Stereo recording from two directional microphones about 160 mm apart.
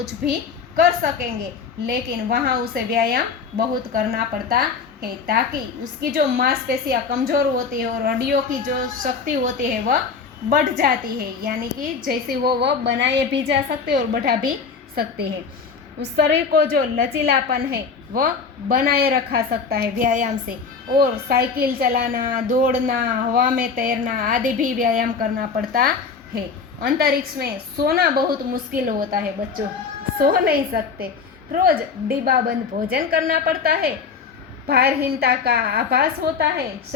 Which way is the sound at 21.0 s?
70° right (ahead or behind).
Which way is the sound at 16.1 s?
80° right.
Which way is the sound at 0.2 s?
70° right (ahead or behind).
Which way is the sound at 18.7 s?
70° right (ahead or behind).